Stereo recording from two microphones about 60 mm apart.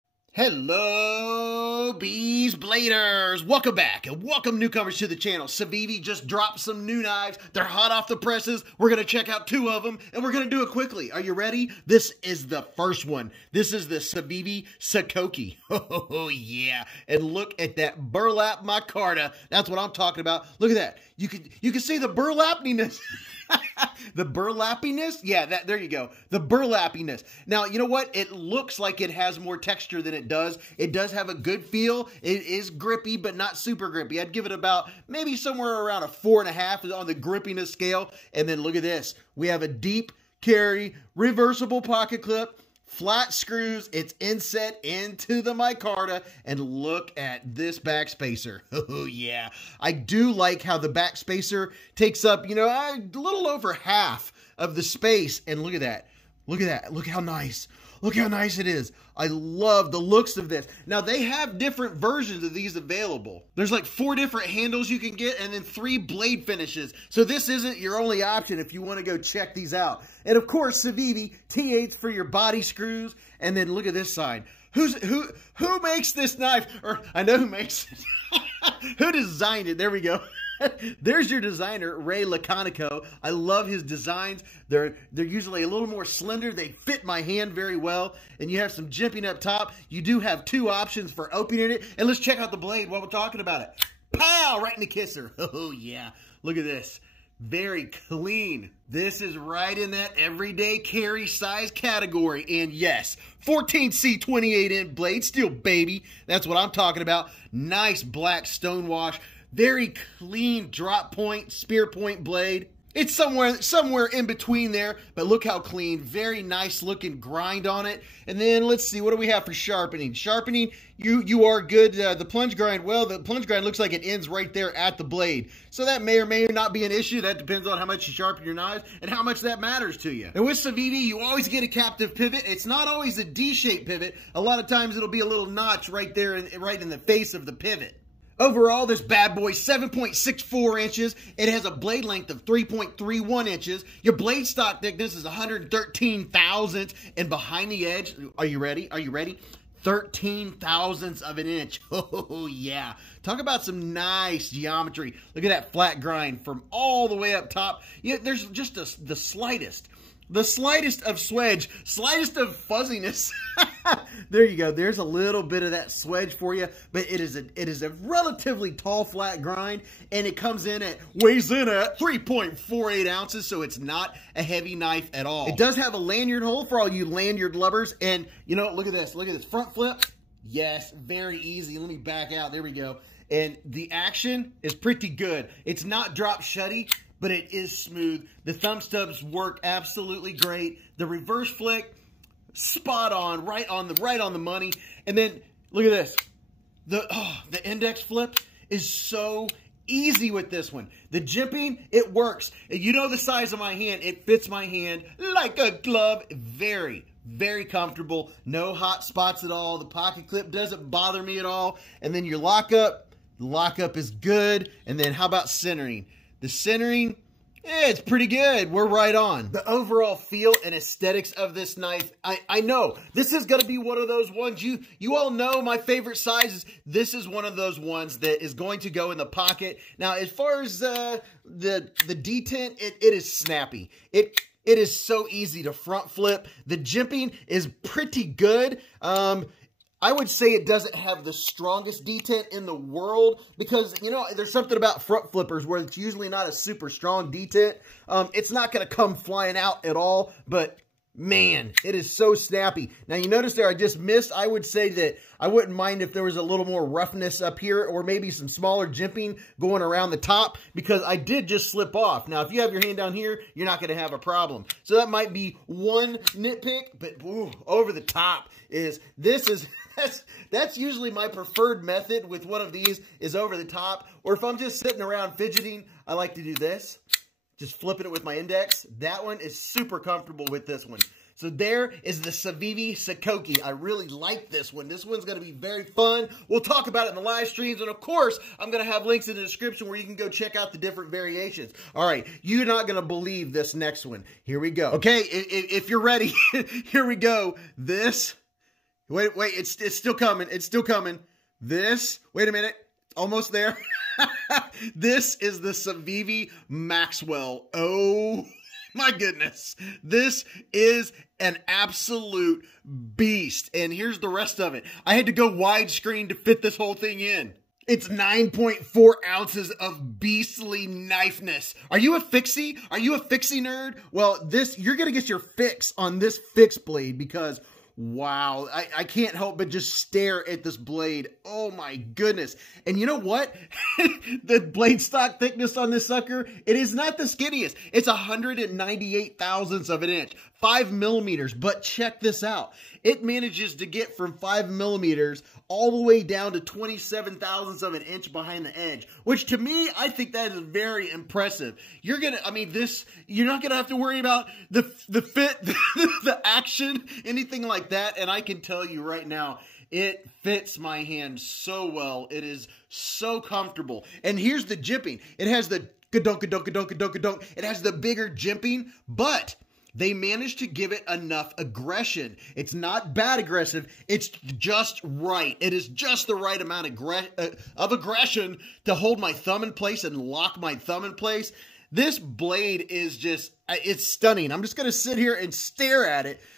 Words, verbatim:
Hello, Bees Bladers. Welcome back and welcome newcomers to the channel. Civivi just dropped some new knives. They're hot off the presses. We're going to check out two of them and we're going to do it quickly. Are you ready? This is the first one. This is the Civivi Sakoki. Oh, yeah. And look at that burlap micarta. That's what I'm talking about. Look at that. You can, you can see the burlappiness. The burlappiness? Yeah, that there you go. The burlappiness. Now, you know what? It looks like it has more texture than it does. It does have a good feel. It is grippy, but not super grippy. I'd give it about maybe somewhere around a four and a half on the grippiness scale. And then look at this. We have a deep carry, reversible pocket clip, flat screws. It's inset into the micarta, and look at this back spacer. Oh yeah, I do like how the back spacer takes up, you know, a little over half of the space. And look at that. Look at that. Look how nice. Look how nice it is. I love the looks of this. Now, they have different versions of these available. There's like four different handles you can get and then three blade finishes. So this isn't your only option if you want to go check these out. And of course, Civivi T eights for your body screws. And then look at this side. Who's, who, who makes this knife? Or I know who makes it. Who designed it? There we go. There's your designer, Ray Laconico. I love his designs. They're they're usually a little more slender. They fit my hand very well. And you have some jimping up top. You do have two options for opening it. And let's check out the blade while we're talking about it. Pow! Right in the kisser. Oh, yeah. Look at this. Very clean. This is right in that everyday carry size category. And yes, fourteen C twenty-eight inch blade, steel baby. That's what I'm talking about. Nice black stonewash. Very clean drop point, spear point blade. It's somewhere somewhere in between there, but look how clean. Very nice looking grind on it. And then let's see, what do we have for sharpening? Sharpening, you you are good. Uh, the plunge grind, well, the plunge grind looks like it ends right there at the blade. So that may or may not be an issue. That depends on how much you sharpen your knives and how much that matters to you. And with Civivi, you always get a captive pivot. It's not always a D-shaped pivot. A lot of times it'll be a little notch right there, in, right in the face of the pivot. Overall, this bad boy is seven point six four inches. It has a blade length of three point three one inches. Your blade stock thickness is one hundred thirteen thousandths. And behind the edge, are you ready? Are you ready? thirteen thousandths of an inch. Oh, yeah. Talk about some nice geometry. Look at that flat grind from all the way up top. Yeah, there's just a, the slightest. The slightest of swedge, slightest of fuzziness. There you go. There's a little bit of that swedge for you, but it is a it is a relatively tall flat grind, and it comes in at weighs in at three point four eight ounces, so it's not a heavy knife at all. It does have a lanyard hole for all you lanyard lovers, and you know, look at this. Look at this front flip. Yes, very easy. Let me back out. There we go. And the action is pretty good. It's not drop shutty, but it is smooth. The thumb stubs work absolutely great. The reverse flick, spot on, right on the right on the money. And then look at this. The, oh, the index flip is so easy with this one. The jimping, it works. You know the size of my hand. It fits my hand like a glove. Very, very comfortable. No hot spots at all. The pocket clip doesn't bother me at all. And then your lockup, the lockup is good. And then how about centering? The centering, eh, it's pretty good. We're right on. The overall feel and aesthetics of this knife, I, I know this is going to be one of those ones. You, you all know my favorite sizes. This is one of those ones that is going to go in the pocket. Now, as far as uh, the, the detent, it, it is snappy. It It is so easy to front flip. The jimping is pretty good. Um, I would say it doesn't have the strongest detent in the world because, you know, there's something about front flippers where it's usually not a super strong detent. Um, it's not going to come flying out at all, but man, it is so snappy. Now, you notice there I just missed. I would say that I wouldn't mind if there was a little more roughness up here or maybe some smaller jimping going around the top because I did just slip off. Now, if you have your hand down here, you're not going to have a problem. So that might be one nitpick, but ooh, over the top is this is... That's, that's usually my preferred method with one of these is over the top. Or if I'm just sitting around fidgeting, I like to do this. Just flipping it with my index. That one is super comfortable with this one. So there is the Civivi Sakoki. I really like this one. This one's going to be very fun. We'll talk about it in the live streams. And of course, I'm going to have links in the description where you can go check out the different variations. All right. You're not going to believe this next one. Here we go. Okay. If, if you're ready, here we go. This... Wait, wait, it's, it's still coming. It's still coming. This, wait a minute. Almost there. This is the Civivi Maxwell. Oh, my goodness. This is an absolute beast. And here's the rest of it. I had to go widescreen to fit this whole thing in. It's nine point four ounces of beastly knifeness. Are you a fixie? Are you a fixie nerd? Well, this, you're going to get your fix on this fix blade because... wow, I, I can't help but just stare at this blade. Oh my goodness. And you know what? The blade stock thickness on this sucker, it is not the skinniest. It's one hundred ninety-eight thousandths of an inch, five millimeters. But check this out. It manages to get from five millimeters all the way down to twenty-seven thousandths of an inch behind the edge, which to me, I think that is very impressive. You're going to, I mean, this, you're not going to have to worry about the, the fit, the action, anything like that. And I can tell you right now, it fits my hand so well. It is so comfortable. And here's the jimping. It has the gadunk, gadunk, gadunk, gadunk, gadunk. It has the bigger jimping, but they managed to give it enough aggression. It's not bad aggressive. It's just right. It is just the right amount of, aggr uh, of aggression to hold my thumb in place and lock my thumb in place. This blade is just, it's stunning. I'm just going to sit here and stare at it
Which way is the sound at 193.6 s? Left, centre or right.
Right.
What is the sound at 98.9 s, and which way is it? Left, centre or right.
A man's voice, right.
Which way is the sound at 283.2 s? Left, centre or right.
Right.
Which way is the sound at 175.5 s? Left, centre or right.
Left.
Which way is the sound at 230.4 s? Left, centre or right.
Centre.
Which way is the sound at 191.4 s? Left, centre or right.
Right.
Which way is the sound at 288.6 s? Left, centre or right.
Right.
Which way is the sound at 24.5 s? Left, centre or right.
Centre.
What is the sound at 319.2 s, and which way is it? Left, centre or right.
Speech, centre.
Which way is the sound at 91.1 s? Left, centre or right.
Left.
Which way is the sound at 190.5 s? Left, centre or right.
Right.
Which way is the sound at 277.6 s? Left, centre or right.
Right.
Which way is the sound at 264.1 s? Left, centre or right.
Right.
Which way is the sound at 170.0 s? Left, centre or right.
Left.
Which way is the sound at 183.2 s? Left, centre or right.
Right.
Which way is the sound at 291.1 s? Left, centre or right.
Right.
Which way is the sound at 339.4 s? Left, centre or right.
Centre.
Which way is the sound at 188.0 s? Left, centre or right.
Right.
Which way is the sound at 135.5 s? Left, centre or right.
Right.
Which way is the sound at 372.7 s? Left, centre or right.
Left.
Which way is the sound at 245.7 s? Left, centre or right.
Left.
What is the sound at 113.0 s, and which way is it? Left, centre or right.
A woman's voice, centre.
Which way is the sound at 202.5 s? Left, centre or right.
Right.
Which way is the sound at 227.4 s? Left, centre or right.
Centre.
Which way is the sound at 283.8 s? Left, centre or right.
Right.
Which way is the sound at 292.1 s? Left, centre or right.
Centre.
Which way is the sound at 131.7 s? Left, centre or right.
Right.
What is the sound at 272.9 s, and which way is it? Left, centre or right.
Speech, right.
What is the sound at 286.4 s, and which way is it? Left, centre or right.
Speech, right.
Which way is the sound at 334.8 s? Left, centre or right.
Left.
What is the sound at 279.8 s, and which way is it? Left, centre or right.
A man's voice, right.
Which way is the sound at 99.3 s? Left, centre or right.
Right.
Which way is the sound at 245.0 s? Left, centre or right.
Left.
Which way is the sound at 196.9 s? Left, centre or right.
Centre.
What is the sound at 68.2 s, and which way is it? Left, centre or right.
Speech, left.